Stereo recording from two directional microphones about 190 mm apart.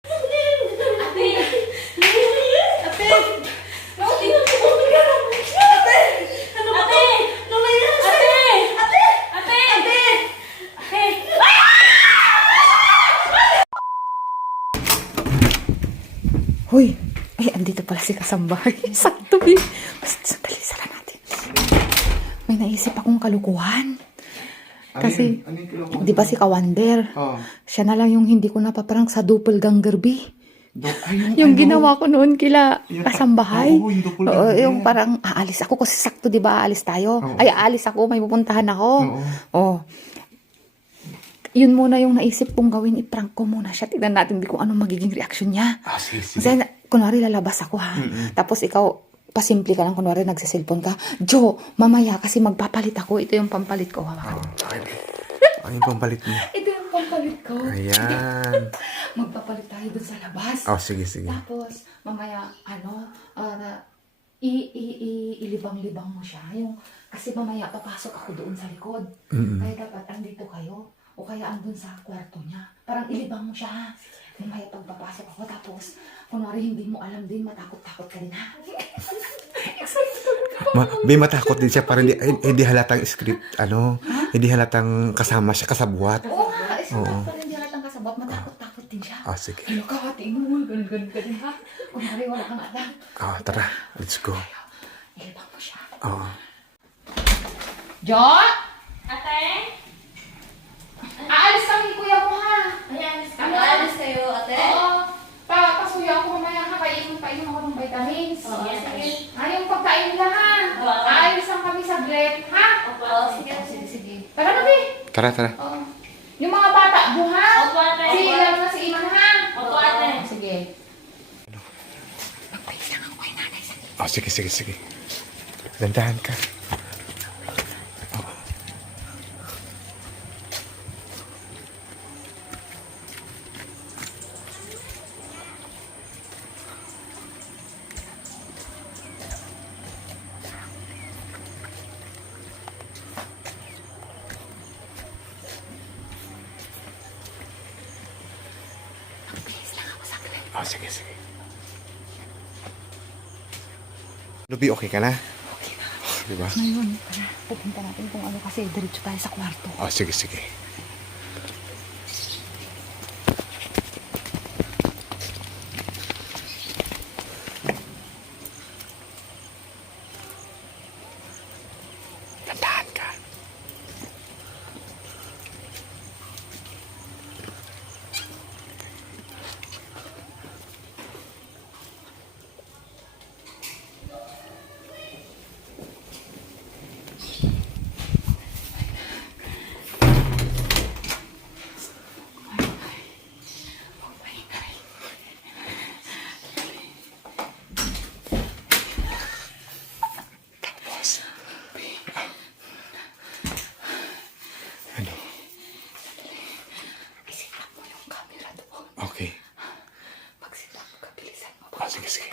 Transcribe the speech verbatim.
Hoy! Ay, andito pala si kasambahay. Sakto, eh. Sandali, sala natin. May naisip akong kalukuhan. Kasi, ano yung, di ba si Kawander? Oh. Siya na lang yung hindi ko napaprank sa doppelganger B. Ay, yung ay, ginawa ko noon kila yung, kasambahay. Oo, yung doppelganger. Yung parang aalis ako kasi sakto, di ba? Aalis tayo. Oh. Ay, aalis ako. May pupuntahan ako. Oo. Oh. Yun muna yung naisip kong gawin, i-prank ko muna siya. Tignan natin di kung anong magiging reaction niya. Ah, sige, sige. Kasi, kunwari, lalabas ako, ha? Mm-mm. Tapos, ikaw, pasimple ka lang, kunwari, nagsiselfon ka. Jo, mamaya, kasi magpapalit ako. Ito yung pampalit ko. Hawakan. Oh, okay. Ano yung pampalit niya? Ito yung pampalit ko. Ayan. Magpapalit tayo dun sa labas. Oh, sige, sige. Tapos, mamaya, ano, uh, i-ilibang-libang mo siya. Yung, kasi mamaya, papasok ako doon sa likod. Mm-mm. Kaya dapat, andito kayo. O kaya andun sa kwarto niya. Parang ilibang mo siya. Mamaya pagpapasok ako, tapos kunwari hindi mo alam din, matakot-takot ka din, ha? Ma May matakot din siya, parang hindi, hindi halatang script, ano, ha? Hindi halatang kasama siya, kasabwat. Oo nga, isang Oo. parang hindi halatang kasabwat, matakot-takot din siya. Ah, sige. Ano ka, tingul, ganun-ganun ka din, ha? Kunwari wala kang alam. Ah, tara, let's go. Ilibang mo siya. Oo. Jo? Ate? Aalis kami, kuya mo, ha? Ay, aalis kayo. Aalis kayo, ate? Oo. Papasuyo ako mamaya, ha? Kainin-painin ako ng vitamins. Oo, sige. Ah, yung pagkain nila, ha? Oo. Aalis lang kami saglit, ha? Oo, sige. Sige, sige. Tara na, Bi. Tara, tara. Oo. Yung mga bata, mo, ha? Opo, ate. Si Ilan na si Iman, ha? Opo, ate. Sige. Magpalis lang ako kay nanay. Oh, sige, sige, sige. Dandahan ka. Oh, sige, sige. Lubi, okay ka na? Okay na. Diba? Ngayon, para pupunta natin kung ano kasi diretso tayo sa kwarto. Oh, sige, sige. Tandahan ka. Okay. Pag-sit up ka, bilisan mo. Oh, sige, sige.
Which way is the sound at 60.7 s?
20° right (ahead or behind).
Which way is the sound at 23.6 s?
10° left (ahead or behind).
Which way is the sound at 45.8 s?
20° left (ahead or behind).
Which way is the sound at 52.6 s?
5° left (ahead or behind).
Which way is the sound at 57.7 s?
15° right (ahead or behind).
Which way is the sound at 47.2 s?
15° left (ahead or behind).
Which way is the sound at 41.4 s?
10° left (ahead or behind).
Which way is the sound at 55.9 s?
10° right (ahead or behind).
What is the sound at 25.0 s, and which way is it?
A woman's voice, 10° left (ahead or behind).